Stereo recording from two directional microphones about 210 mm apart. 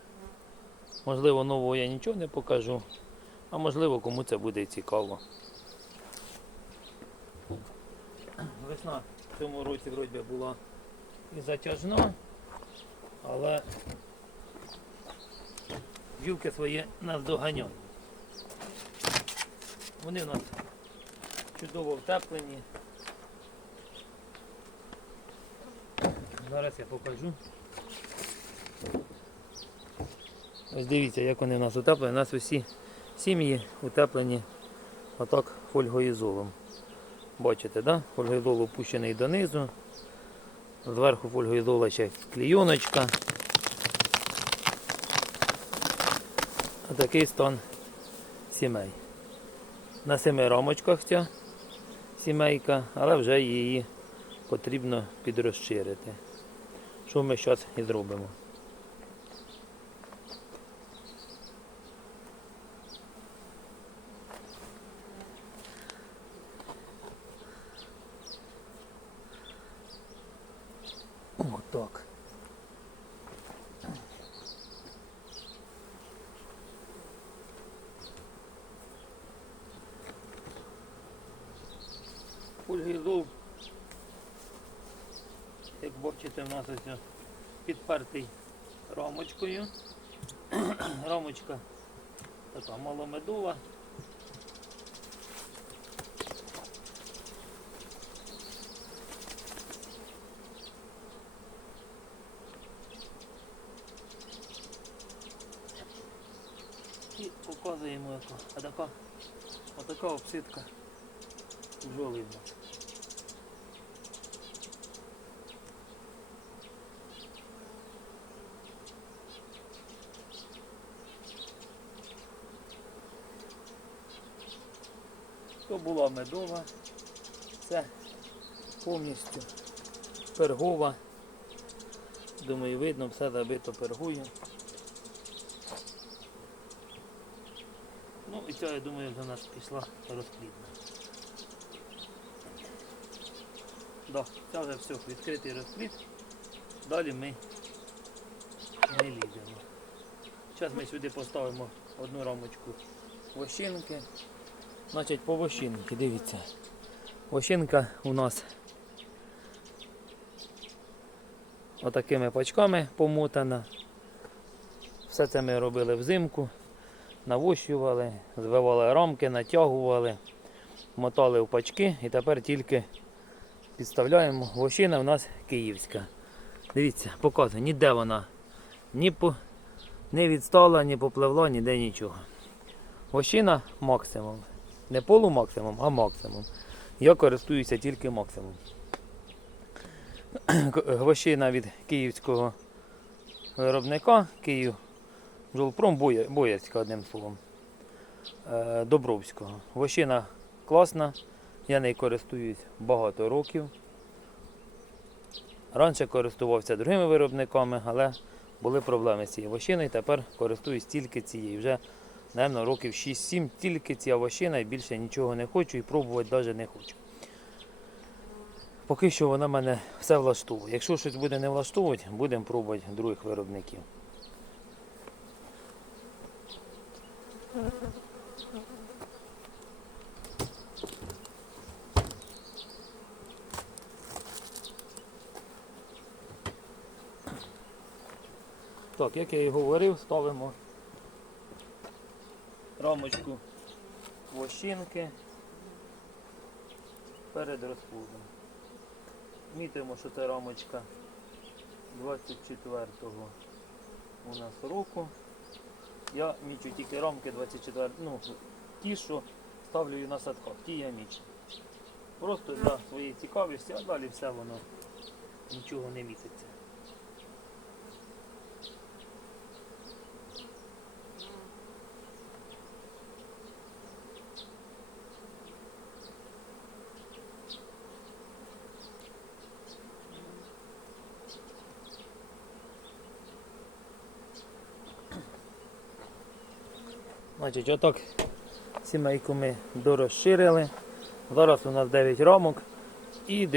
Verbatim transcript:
Можливо, нового я нічого не покажу, а можливо, кому це буде цікаво. Весна в цьому році вроді була і затяжна, але бджілки свої нас доганяють. Вони в нас чудово втеплені. Зараз я покажу. Ось дивіться, як вони в нас утеплені. У нас усі сім'ї утеплені отак фольгоізолом. Бачите, да? Фольгоізол опущений донизу. Зверху фольгоізола ще клійоночка. Отакий стан сімей. На семи рамочках ця сімейка, але вже її потрібно підрозширити. Що ми зараз і зробимо. Отак. Фольгоізол, як бачите, в нас ось підпертий рамочкою. Рамочка така маломедова. І показуємо, а така, отака обсидка бджолина. То була медова, це повністю пергова. Думаю, видно, все забито пергою. Ну і ця, я думаю, вже у нас пішла розплідна. Да, це вже все, відкритий розплід. Далі ми не ліземо. Зараз ми сюди поставимо одну рамочку вощинки. Значить, по вощинки, дивіться. Вощинка у нас отакими пачками помотана. Все це ми робили взимку. Навощували, звивали рамки, натягували, мотали в пачки і тепер тільки підставляємо. Вощина у нас київська. Дивіться, показую, ніде вона ні по, не відстала, ні попливла, ніде нічого. Вощина максимум. Не полумаксимум, а максимум. Я користуюся тільки максимум. Вощина від київського виробника, Київ Бджолпром, Боярська, одним словом, Добровського. Вощина класна, я нею користуюсь багато років. Раніше користувався другими виробниками, але були проблеми з цією вощиною, тепер користуюсь тільки цією. Вже, мабуть, років шість-сім тільки ця вощина і більше нічого не хочу і пробувати навіть не хочу. Поки що вона мене все влаштовує. Якщо щось буде не влаштовувати, будемо пробувати других виробників. Так, як я і говорив, ставимо рамочку вощинки перед розплодом. Мітимо, що це рамочка двадцять четвертого у нас року. Я мічу тільки рамки двадцять четвертого, ну, ті, що ставлю на садках, ті я мічу. Просто для своєї цікавості, а далі все воно нічого не мітиться. Значить, отак сімейку ми дорозширили. Зараз у нас дев'ять рамок і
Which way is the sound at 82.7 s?
Centre (ahead or behind).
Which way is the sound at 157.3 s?
10° left (ahead or behind).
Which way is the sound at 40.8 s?
10° left (ahead or behind).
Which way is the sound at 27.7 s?
45° left (ahead or behind).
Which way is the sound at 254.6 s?
15° left (ahead or behind).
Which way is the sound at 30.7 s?
30° left (ahead or behind).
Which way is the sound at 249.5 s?
15° left (ahead or behind).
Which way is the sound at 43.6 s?
10° left (ahead or behind).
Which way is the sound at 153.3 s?
15° left (ahead or behind).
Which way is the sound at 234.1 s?
15° right (ahead or behind).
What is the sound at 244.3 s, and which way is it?
Speech, 15° left (ahead or behind).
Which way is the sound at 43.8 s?
5° right (ahead or behind).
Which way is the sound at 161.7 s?
5° right (ahead or behind).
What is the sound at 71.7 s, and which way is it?
Bee, 15° left (ahead or behind).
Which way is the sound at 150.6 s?
Centre (ahead or behind).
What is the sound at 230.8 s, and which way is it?
Bee, 20° right (ahead or behind).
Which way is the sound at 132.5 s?
25° left (ahead or behind).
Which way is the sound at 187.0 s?
Centre (ahead or behind).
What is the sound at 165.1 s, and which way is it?
Speech, 15° left (ahead or behind).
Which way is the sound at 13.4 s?
35° left (ahead or behind).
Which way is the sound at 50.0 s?
10° left (ahead or behind).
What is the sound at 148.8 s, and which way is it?
Bird, 45° right (ahead or behind).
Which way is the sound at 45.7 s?
20° left (ahead or behind).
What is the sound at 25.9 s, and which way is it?
Bee, 50° left (ahead or behind).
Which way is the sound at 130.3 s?
15° left (ahead or behind).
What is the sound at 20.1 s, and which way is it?
Speech, 10° left (ahead or behind).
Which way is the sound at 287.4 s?
20° left (ahead or behind).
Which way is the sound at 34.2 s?
20° left (ahead or behind).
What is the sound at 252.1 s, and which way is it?
Bee, 15° left (ahead or behind).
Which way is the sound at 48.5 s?
10° left (ahead or behind).